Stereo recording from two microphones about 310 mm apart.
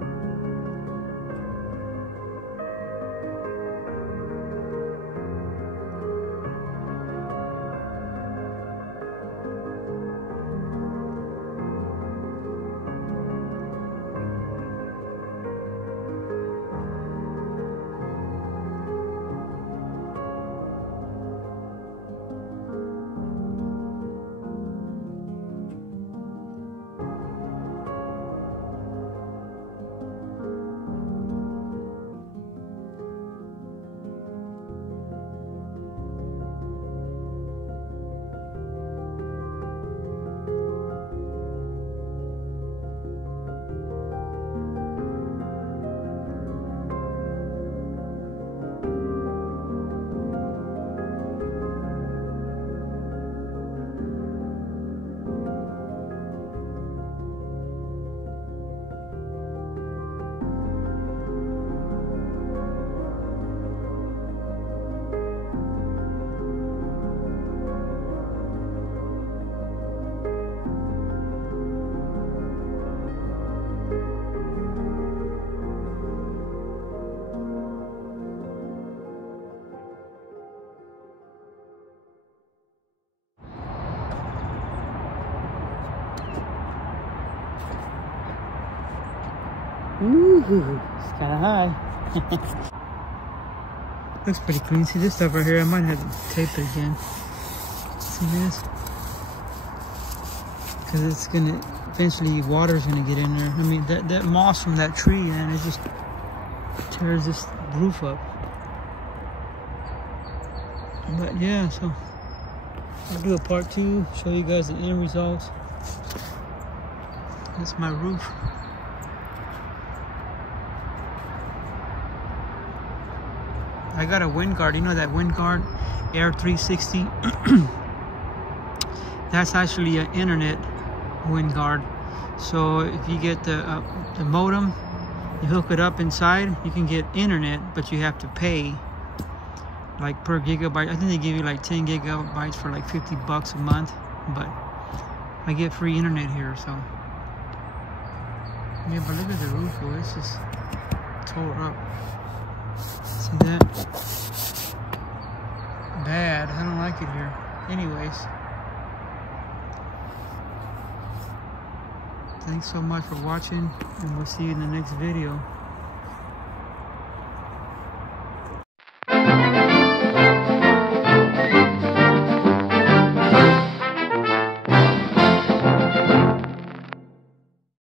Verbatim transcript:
Ooh, sky high. Looks pretty clean. See this stuff right here? I might have to tape it again. See this? Because it's gonna eventually water's gonna get in there. I mean that that moss from that tree, and it just tears this roof up. But yeah, so I'll do a part two, show you guys the end results. That's my roof. I got a wind guard. You know that wind guard, Air three sixty? That's actually an internet wind guard. So if you get the, uh, the modem, you hook it up inside, you can get internet, but you have to pay like per gigabyte. I think they give you like ten gigabytes for like fifty bucks a month, but I get free internet here, so yeah. But look at the roof, though. It's just tore up. See that? Bad. I don't like it here. Anyways, thanks so much for watching, and we'll see you in the next video.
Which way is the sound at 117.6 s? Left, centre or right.
Centre.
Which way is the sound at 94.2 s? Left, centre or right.
Centre.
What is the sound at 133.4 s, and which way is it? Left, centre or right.
Speech, centre.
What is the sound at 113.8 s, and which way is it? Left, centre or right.
Speech, centre.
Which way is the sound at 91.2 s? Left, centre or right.
Centre.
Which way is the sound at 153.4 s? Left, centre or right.
Centre.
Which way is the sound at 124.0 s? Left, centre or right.
Centre.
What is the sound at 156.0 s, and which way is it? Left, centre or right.
Speech, centre.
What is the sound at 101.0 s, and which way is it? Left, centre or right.
Speech, centre.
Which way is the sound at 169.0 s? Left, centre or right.
Centre.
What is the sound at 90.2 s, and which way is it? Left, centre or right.
Owl, centre.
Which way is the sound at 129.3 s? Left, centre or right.
Centre.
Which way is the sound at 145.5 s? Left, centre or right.
Centre.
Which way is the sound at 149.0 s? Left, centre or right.
Left.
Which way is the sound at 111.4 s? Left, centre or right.
Centre.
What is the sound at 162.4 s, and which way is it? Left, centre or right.
Speech, centre.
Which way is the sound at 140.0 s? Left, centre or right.
Centre.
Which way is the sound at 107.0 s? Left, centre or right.
Centre.